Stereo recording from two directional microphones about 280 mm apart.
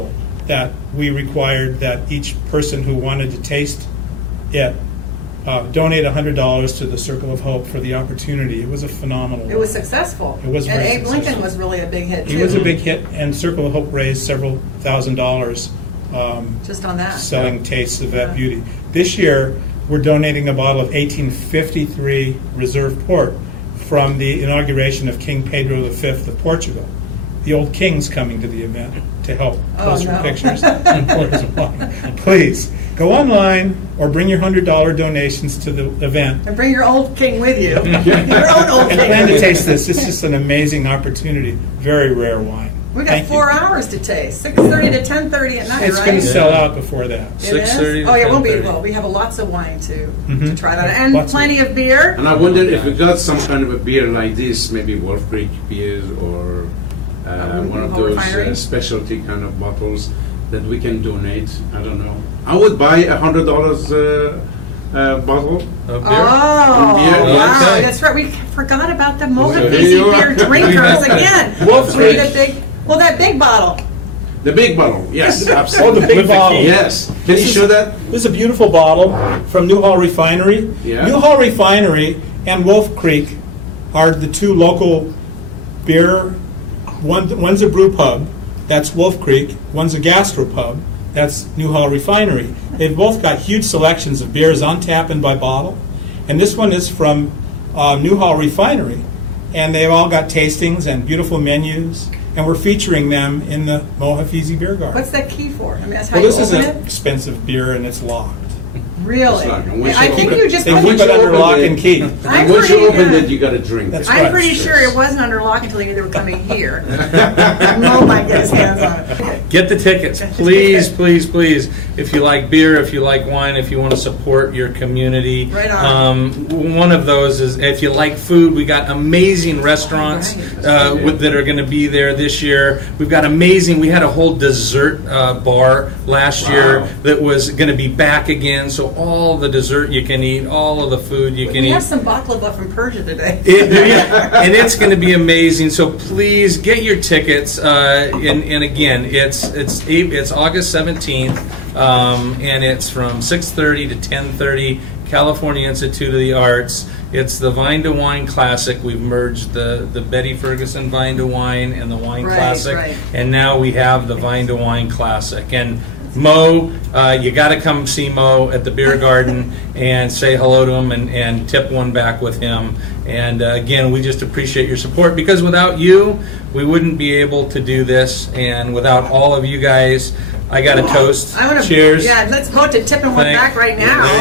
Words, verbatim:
that we required that each person who wanted to taste it uh, donate one hundred dollars to the Circle of Hope for the opportunity. It was a phenomenal It was one. successful. It was And Abe successful. Lincoln was really a big hit, too. He was a big hit, and Circle of Hope raised several thousand dollars um, just on that. Selling yeah. tastes of that yeah. beauty. This year, we're donating a bottle of eighteen fifty-three Reserve Port from the inauguration of King Pedro the Fifth of Portugal. The old king's coming to the event to help post oh, no. pictures and pour his wine. Please, go online or bring your one hundred dollars donations to the event. And bring your old king with you. Your own old and king. And plan to taste this. It's just an amazing opportunity. Very rare wine. We got Thank four you. hours to taste. six thirty to ten thirty at night, it's right? It's going to yeah. sell out before that. six thirty Oh, yeah, it won't be. Well, we have lots of wine to, mm-hmm. to try that. And lots plenty of, of beer. And I wondered if we got some kind of a beer like this, maybe Wolf Creek beers or uh, one of those uh, specialty kind of bottles that we can donate. I don't know. I would buy a one hundred dollars uh, uh, bottle of beer. Oh, beer. wow. Okay. That's right. We forgot about the Mohican beer drinkers again. Wolf Creek. Big, well, that big bottle. The big bottle, yes, absolutely. Oh, the big bottle. Yes. Can this you show is, that? This is a beautiful bottle from Newhall Refinery. Yeah. Newhall Refinery and Wolf Creek are the two local beer. One, one's a brew pub, that's Wolf Creek. One's a gastropub, that's Newhall Refinery. They've both got huge selections of beers on tap and by bottle. And this one is from uh, Newhall Refinery. And they've all got tastings and beautiful menus. And we're featuring them in the Mohefizi Beer Garden. What's that key for? I mean, that's how well, you this is an it? expensive beer, and it's locked. Really? It's I think you just... They keep it under lock and key. I'm once you open it, you got to drink. That's I'm right. pretty sure it wasn't under lock until they knew they were coming here. No one get his hands on it. Okay. Get the tickets. Please, please, please. If you like beer, if you like wine, if you want to support your community. Right on. Um, one of those is, if you like food, we got amazing restaurants uh, with, that are going to be there this year. We've got amazing... We had a whole dessert uh, bar last wow. year that was going to be back again, so all the dessert you can eat, all of the food you we can eat. We have some baklava from Persia today. It, yeah, and it's going to be amazing. So please get your tickets. Uh, and, and again, it's it's it's August seventeenth, um, and it's from six thirty to ten thirty. California Institute of the Arts. It's the Vine to Wine Classic. We've merged the, the Betty Ferguson Vine to Wine and the Wine right, Classic, right. and now we have the Vine to Wine Classic. And Mo, uh, you got to come see Mo at the beer garden and say hello to him and, and tip one back with him. And uh, again, we just appreciate your support, because without you, we wouldn't be able to do this. And without all of you guys, I got a toast. I wanna, Cheers. Yeah, let's vote to tip him one back right now.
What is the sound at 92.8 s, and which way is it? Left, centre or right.
A man's voice, right.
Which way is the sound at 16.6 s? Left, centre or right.
Right.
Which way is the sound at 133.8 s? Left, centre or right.
Right.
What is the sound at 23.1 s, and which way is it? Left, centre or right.
Speech, right.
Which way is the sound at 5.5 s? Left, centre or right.
Right.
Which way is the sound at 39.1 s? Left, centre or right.
Right.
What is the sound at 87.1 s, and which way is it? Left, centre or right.
Speech, right.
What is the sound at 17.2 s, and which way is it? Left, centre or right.
Speech, right.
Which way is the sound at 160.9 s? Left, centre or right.
Right.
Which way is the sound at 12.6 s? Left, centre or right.
Right.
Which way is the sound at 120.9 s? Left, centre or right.
Right.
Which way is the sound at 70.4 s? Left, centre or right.
Right.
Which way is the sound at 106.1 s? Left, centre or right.
Right.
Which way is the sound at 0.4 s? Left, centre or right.
Right.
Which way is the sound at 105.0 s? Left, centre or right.
Right.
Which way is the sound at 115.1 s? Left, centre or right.
Right.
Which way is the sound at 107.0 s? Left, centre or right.
Right.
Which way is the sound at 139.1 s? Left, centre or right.
Right.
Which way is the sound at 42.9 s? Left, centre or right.
Right.